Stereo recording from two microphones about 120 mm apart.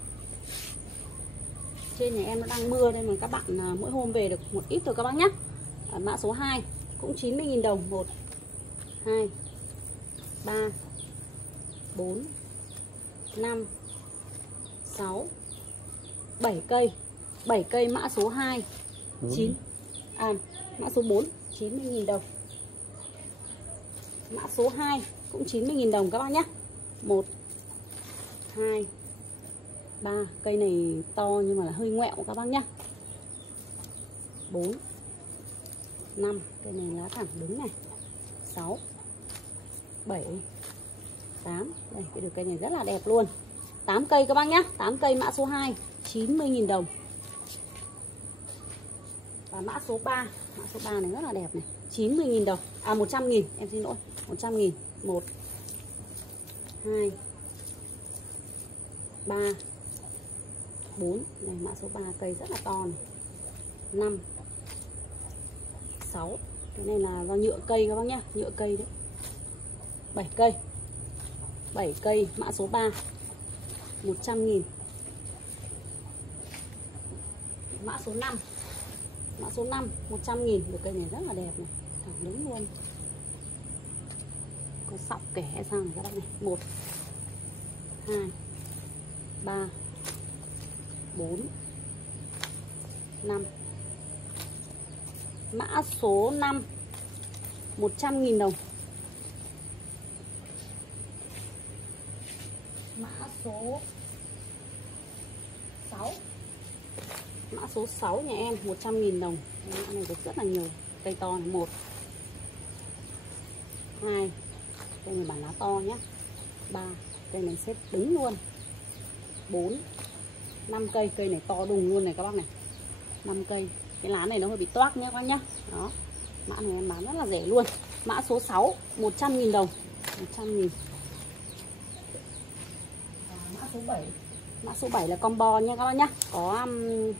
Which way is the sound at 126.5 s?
40° left (ahead or behind).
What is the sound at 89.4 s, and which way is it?
Speech, 45° left (ahead or behind).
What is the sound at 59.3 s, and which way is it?
Speech, 55° left (ahead or behind).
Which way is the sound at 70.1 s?
50° left (ahead or behind).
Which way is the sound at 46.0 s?
50° left (ahead or behind).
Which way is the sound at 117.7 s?
55° left (ahead or behind).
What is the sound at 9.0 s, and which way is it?
Speech, 50° left (ahead or behind).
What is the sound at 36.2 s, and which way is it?
A woman's voice, 50° left (ahead or behind).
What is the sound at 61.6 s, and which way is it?
Speech, 50° left (ahead or behind).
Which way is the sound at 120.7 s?
50° left (ahead or behind).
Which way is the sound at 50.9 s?
30° left (ahead or behind).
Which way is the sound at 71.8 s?
50° left (ahead or behind).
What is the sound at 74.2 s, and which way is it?
Speech, 55° left (ahead or behind).